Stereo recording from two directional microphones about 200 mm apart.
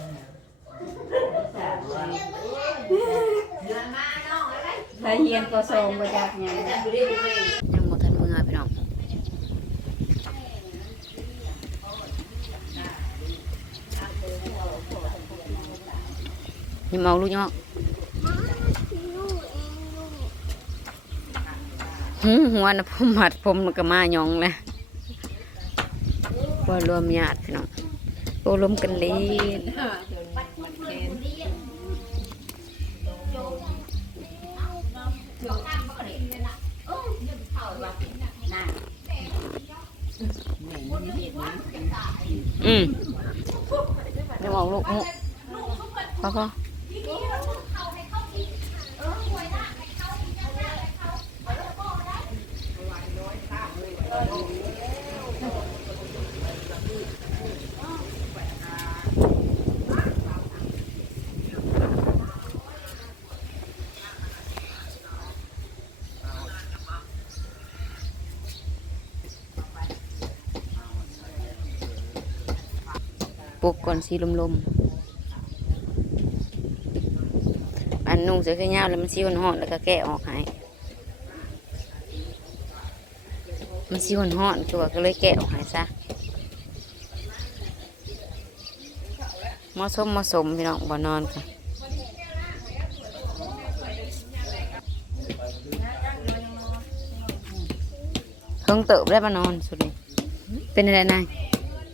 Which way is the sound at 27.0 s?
10° right (ahead or behind).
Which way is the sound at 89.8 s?
5° right (ahead or behind).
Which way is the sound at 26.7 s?
Centre (ahead or behind).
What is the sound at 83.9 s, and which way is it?
Speech, 15° right (ahead or behind).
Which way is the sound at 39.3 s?
5° right (ahead or behind).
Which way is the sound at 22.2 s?
15° right (ahead or behind).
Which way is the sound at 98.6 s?
10° right (ahead or behind).